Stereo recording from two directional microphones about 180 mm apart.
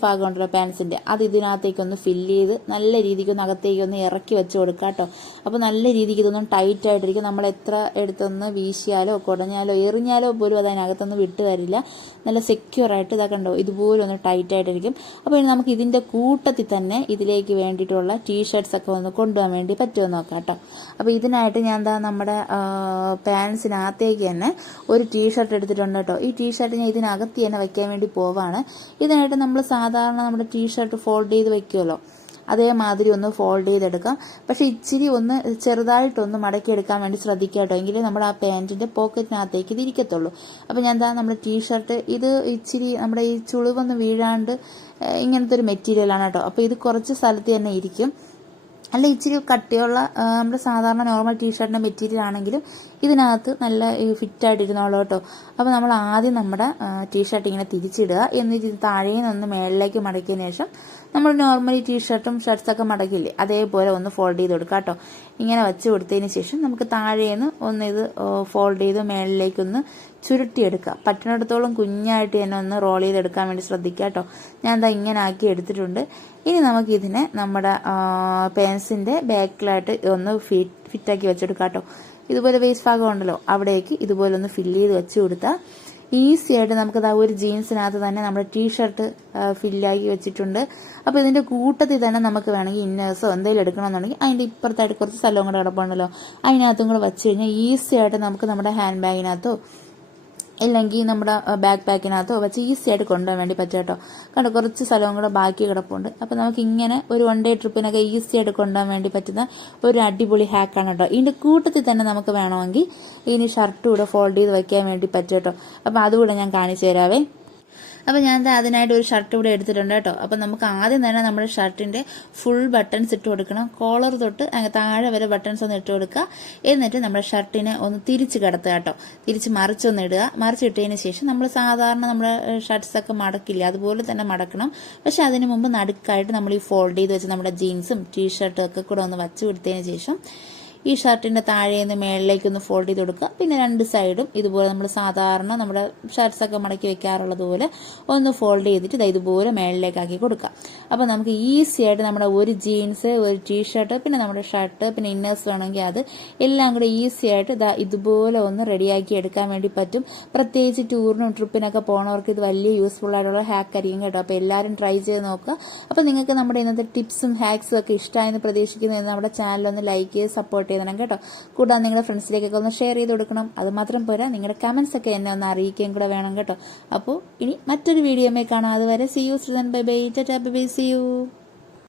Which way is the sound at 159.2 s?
30° left (ahead or behind).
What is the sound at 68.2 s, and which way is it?
Speech, 10° left (ahead or behind).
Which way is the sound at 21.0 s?
15° left (ahead or behind).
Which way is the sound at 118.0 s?
45° left (ahead or behind).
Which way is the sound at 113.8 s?
20° left (ahead or behind).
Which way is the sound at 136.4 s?
35° left (ahead or behind).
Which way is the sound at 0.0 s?
25° left (ahead or behind).